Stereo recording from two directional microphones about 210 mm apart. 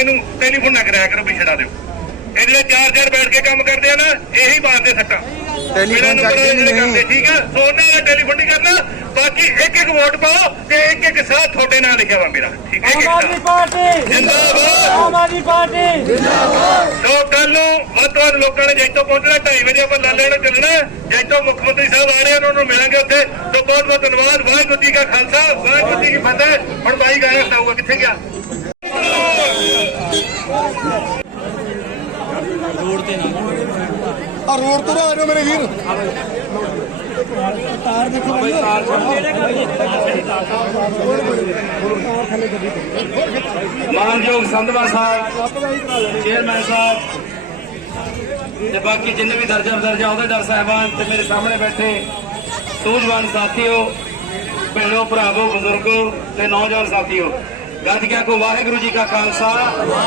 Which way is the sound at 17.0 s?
55° left (ahead or behind).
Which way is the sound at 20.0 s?
55° left (ahead or behind).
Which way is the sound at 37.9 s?
30° left (ahead or behind).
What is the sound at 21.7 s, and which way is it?
A man's voice, 60° left (ahead or behind).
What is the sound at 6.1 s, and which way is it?
A man's voice, 15° left (ahead or behind).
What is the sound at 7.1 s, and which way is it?
A man's voice, 60° left (ahead or behind).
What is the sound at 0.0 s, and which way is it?
A man's voice, 55° left (ahead or behind).